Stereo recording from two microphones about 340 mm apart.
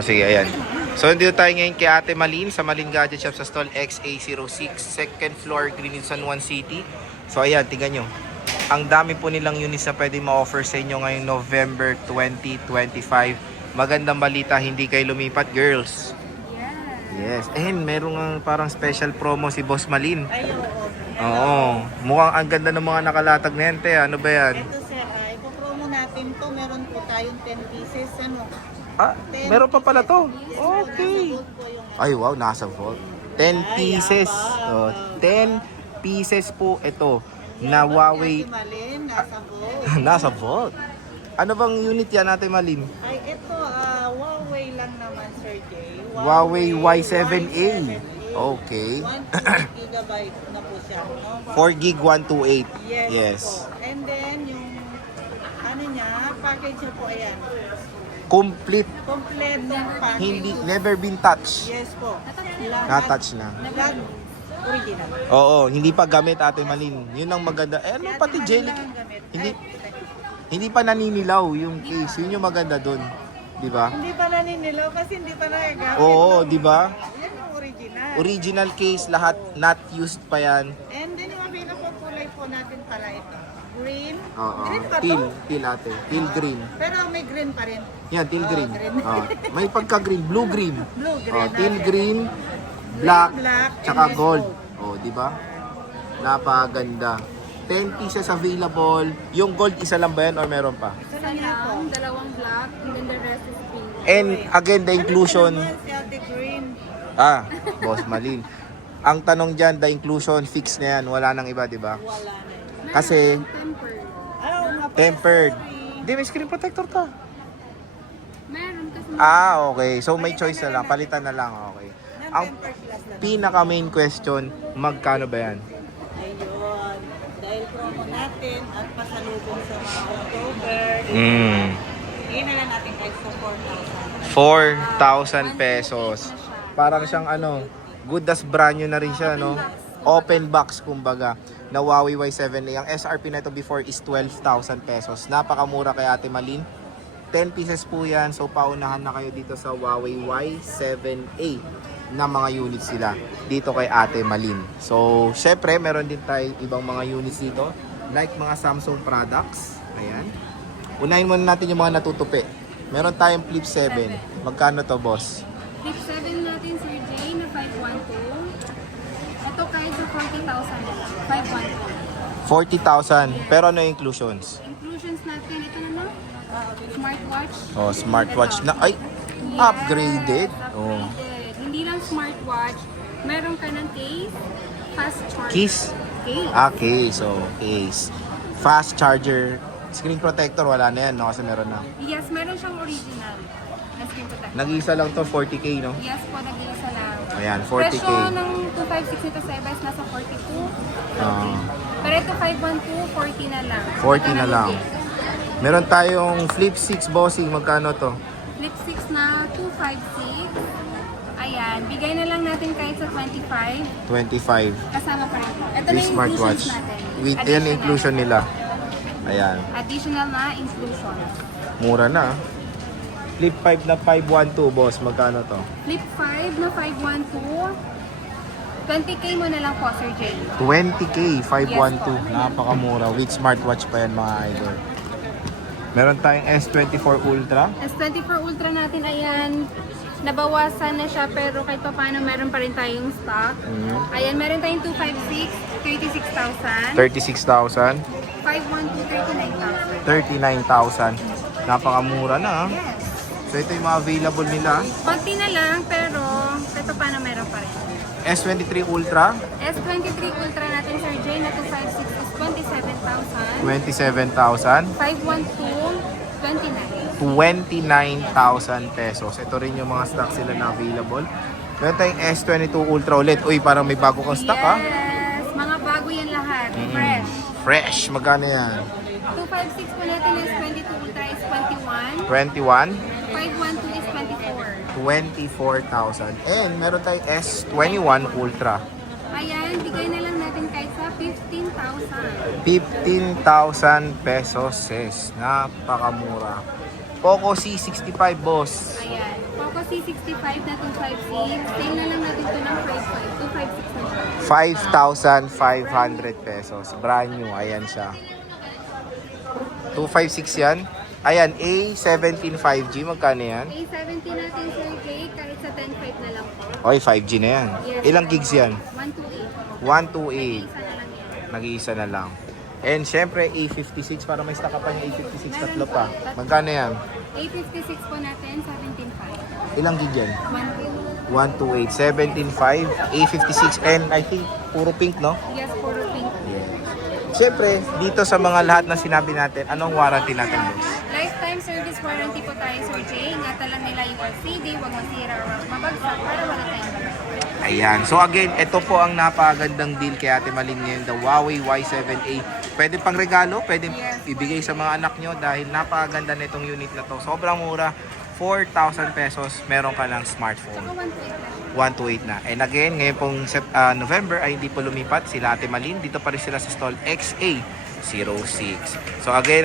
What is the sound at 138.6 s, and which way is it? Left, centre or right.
Speech, centre.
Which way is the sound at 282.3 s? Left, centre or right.
Centre.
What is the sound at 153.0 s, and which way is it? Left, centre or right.
Speech, centre.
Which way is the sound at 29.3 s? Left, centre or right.
Centre.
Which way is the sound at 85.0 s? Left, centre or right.
Centre.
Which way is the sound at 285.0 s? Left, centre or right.
Centre.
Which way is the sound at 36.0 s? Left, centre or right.
Right.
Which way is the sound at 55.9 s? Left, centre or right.
Centre.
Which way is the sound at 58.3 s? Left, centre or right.
Centre.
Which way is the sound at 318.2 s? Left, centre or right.
Right.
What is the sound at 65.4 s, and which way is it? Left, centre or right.
Speech, right.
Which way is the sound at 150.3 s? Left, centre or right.
Centre.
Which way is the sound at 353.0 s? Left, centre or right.
Centre.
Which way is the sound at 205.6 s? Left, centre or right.
Centre.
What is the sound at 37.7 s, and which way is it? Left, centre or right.
Speech, right.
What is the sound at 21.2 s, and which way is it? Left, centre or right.
Speech, centre.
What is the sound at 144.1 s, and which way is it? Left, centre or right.
Speech, right.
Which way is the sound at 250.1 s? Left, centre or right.
Centre.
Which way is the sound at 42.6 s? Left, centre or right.
Centre.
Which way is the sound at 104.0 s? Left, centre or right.
Centre.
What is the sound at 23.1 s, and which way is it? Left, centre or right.
A man's voice, centre.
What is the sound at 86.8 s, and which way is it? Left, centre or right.
Speech, right.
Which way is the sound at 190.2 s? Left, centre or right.
Right.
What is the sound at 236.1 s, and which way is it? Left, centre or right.
Speech, right.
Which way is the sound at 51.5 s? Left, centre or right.
Centre.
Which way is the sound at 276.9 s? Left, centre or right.
Centre.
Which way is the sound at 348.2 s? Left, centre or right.
Centre.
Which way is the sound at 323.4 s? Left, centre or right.
Centre.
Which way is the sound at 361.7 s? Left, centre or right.
Centre.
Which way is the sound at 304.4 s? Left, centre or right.
Centre.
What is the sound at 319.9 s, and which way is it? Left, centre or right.
Speech, centre.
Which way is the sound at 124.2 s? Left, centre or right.
Centre.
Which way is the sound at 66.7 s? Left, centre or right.
Right.